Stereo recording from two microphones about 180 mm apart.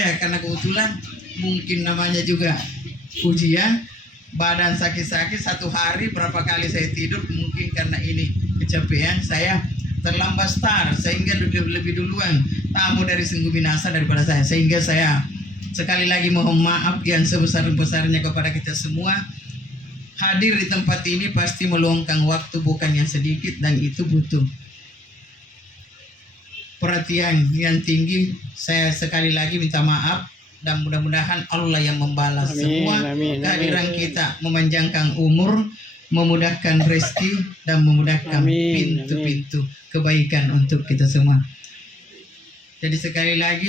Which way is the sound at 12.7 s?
45° left (ahead or behind).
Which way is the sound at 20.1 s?
45° left (ahead or behind).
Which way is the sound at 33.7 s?
45° left (ahead or behind).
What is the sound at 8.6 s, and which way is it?
A man's voice, 45° left (ahead or behind).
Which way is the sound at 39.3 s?
45° left (ahead or behind).